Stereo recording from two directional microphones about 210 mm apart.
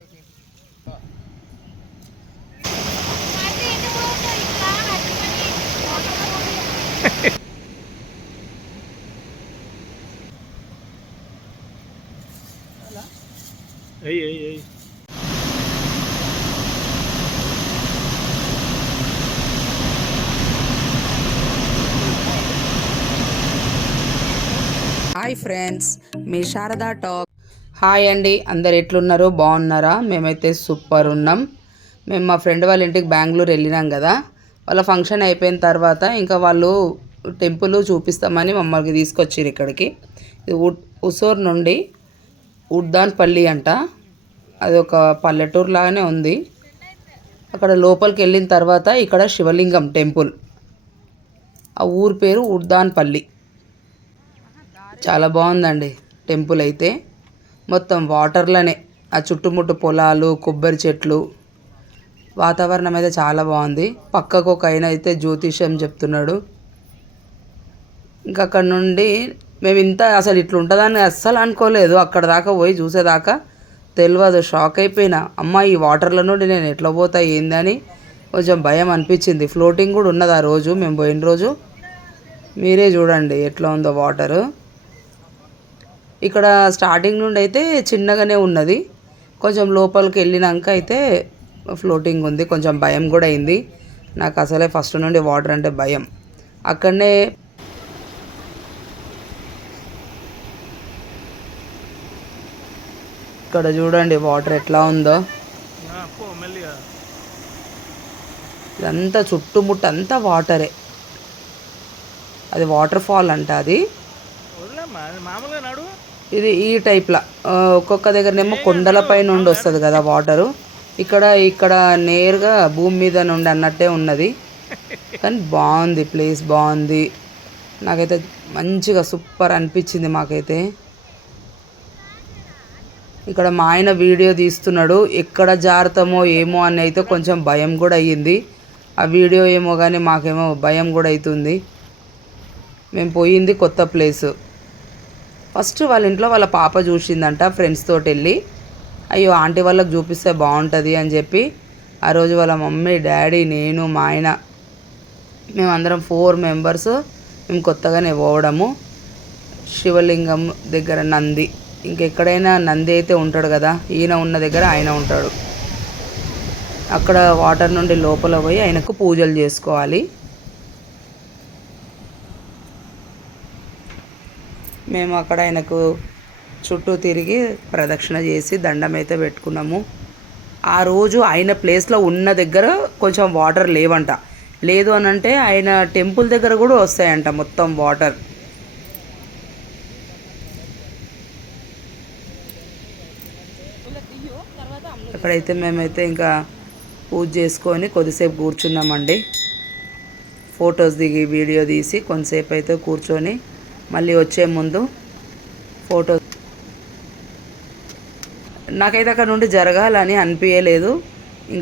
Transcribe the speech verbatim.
Ei, ei, ei. Hi friends, మీ Sharada talk. Hi అండి, అందరు ఎట్లున్నారు? బాగున్నారా? మేమైతే సూపర్ ఉన్నాం. మేము మా ఫ్రెండ్ వాళ్ళ ఇంటికి బెంగళూరు వెళ్ళినాం కదా. వాళ్ళ ఫంక్షన్ అయిపోయిన తర్వాత ఇంకా వాళ్ళు టెంపుల్ చూపిస్తామని మమ్మల్ని తీసుకొచ్చారు ఇక్కడికి. ఉసూరు నుండి ఉడ్దాన్పల్లి అంట, అది ఒక పల్లెటూరు లాగానే ఉంది. అక్కడ లోపలికి వెళ్ళిన తర్వాత ఇక్కడ శివలింగం టెంపుల్. ఆ ఊరు పేరు ఉడ్దాన్పల్లి. చాలా బాగుందండి టెంపుల్ అయితే. మొత్తం వాటర్లోనే, ఆ చుట్టుముట్టు పొలాలు, కొబ్బరి చెట్లు, వాతావరణం అయితే చాలా బాగుంది. పక్కకు ఒక ఆయన అయితే జ్యోతిష్యం చెప్తున్నాడు. ఇంకా అక్కడ నుండి మేము ఇంత అసలు ఇట్లా ఉంటుందని అస్సలు అనుకోలేదు. అక్కడ దాకా పోయి చూసేదాకా తెలియదు. షాక్ అయిపోయినా. అమ్మ, ఈ వాటర్లో నుండి నేను ఎట్లా పోతా ఏందని కొంచెం భయం అనిపించింది. ఫ్లోటింగ్ కూడా ఉన్నది ఆ రోజు మేము పోయిన రోజు. మీరే చూడండి ఎట్లా ఉందో వాటరు. ఇక్కడ స్టార్టింగ్ నుండి అయితే చిన్నగానే ఉన్నది. కొంచెం లోపలికి వెళ్ళినాక అయితే ఫ్లోటింగ్ ఉంది. కొంచెం భయం కూడా అయింది నాకు. అసలే ఫస్ట్ నుండి వాటర్ అంటే భయం. అక్కడనే ఇక్కడ చూడండి వాటర్ ఎట్లా ఉందో. ఇదంతా చుట్టుముట్టు అంతా వాటరే. అది వాటర్ ఫాల్ అంట. అది ఇది ఈ టైప్లా ఒక్కొక్క దగ్గరనేమో కొండలపై నుండి వస్తుంది కదా వాటరు. ఇక్కడ ఇక్కడ నేరుగా భూమి మీద నుండి అన్నట్టే ఉన్నది. కానీ బాగుంది, ప్లేస్ బాగుంది. నాకైతే మంచిగా సూపర్ అనిపించింది మాకైతే. ఇక్కడ మా ఆయన వీడియో తీస్తున్నాడు. ఎక్కడ జారుతామో ఏమో అని అయితే కొంచెం భయం కూడా అయ్యింది. ఆ వీడియో ఏమో కానీ మాకేమో భయం కూడా అవుతుంది. మేము పోయింది కొత్త ప్లేసు. ఫస్ట్ వాళ్ళ ఇంట్లో వాళ్ళ పాప చూసిందంట ఫ్రెండ్స్ తోటి వెళ్ళి. అయ్యో, ఆంటీ వాళ్ళకి చూపిస్తే బాగుంటుంది అని చెప్పి ఆ రోజు వాళ్ళ మమ్మీ, డాడీ, నేను, మా ఆయన, మేమందరం ఫోర్ మెంబర్స్ మేము కొత్తగానే పోవడము. శివలింగం దగ్గర నంది, ఇంకెక్కడైనా నంది అయితే ఉంటాడు కదా, ఈయన ఉన్న దగ్గర ఆయన ఉంటాడు. అక్కడ వాటర్ నుండి లోపల పోయి ఆయనకు పూజలు చేసుకోవాలి. మేము అక్కడ ఆయనకు చుట్టూ తిరిగి ప్రదక్షిణ చేసి దండం అయితే పెట్టుకున్నాము. ఆ రోజు ఆయన ప్లేస్లో ఉన్న దగ్గర కొంచెం వాటర్ లేవంట. లేదు అని అంటే ఆయన టెంపుల్ దగ్గర కూడా వస్తాయంట మొత్తం వాటర్. అక్కడైతే మేమైతే ఇంకా పూజ చేసుకొని కొద్దిసేపు కూర్చున్నామండి. ఫొటోస్ దిగి వీడియో తీసి కొంతసేపు అయితే కూర్చొని మళ్ళీ వచ్చే ముందు ఫోటో. నాకైతే అక్కడ నుండి జరగాలని అనిపించలేదు.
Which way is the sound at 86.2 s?
15° right (ahead or behind).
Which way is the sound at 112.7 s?
15° right (ahead or behind).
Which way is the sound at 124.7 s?
Centre (ahead or behind).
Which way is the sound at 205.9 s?
15° right (ahead or behind).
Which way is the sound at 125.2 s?
15° right (ahead or behind).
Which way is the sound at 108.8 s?
10° right (ahead or behind).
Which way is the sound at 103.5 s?
10° right (ahead or behind).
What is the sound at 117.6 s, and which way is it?
Speech, 15° right (ahead or behind).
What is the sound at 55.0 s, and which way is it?
Speech, 20° right (ahead or behind).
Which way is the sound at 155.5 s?
10° right (ahead or behind).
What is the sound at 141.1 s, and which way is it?
Speech, 15° right (ahead or behind).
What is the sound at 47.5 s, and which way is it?
Speech, 20° right (ahead or behind).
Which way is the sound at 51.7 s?
20° right (ahead or behind).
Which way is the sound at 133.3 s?
15° right (ahead or behind).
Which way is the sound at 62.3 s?
15° right (ahead or behind).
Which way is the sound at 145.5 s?
15° right (ahead or behind).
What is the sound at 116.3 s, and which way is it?
Speech, 15° right (ahead or behind).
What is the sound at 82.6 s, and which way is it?
Speech, 15° right (ahead or behind).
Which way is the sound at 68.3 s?
10° right (ahead or behind).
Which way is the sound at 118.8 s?
15° right (ahead or behind).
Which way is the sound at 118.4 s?
Centre (ahead or behind).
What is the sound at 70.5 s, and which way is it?
Speech, 15° right (ahead or behind).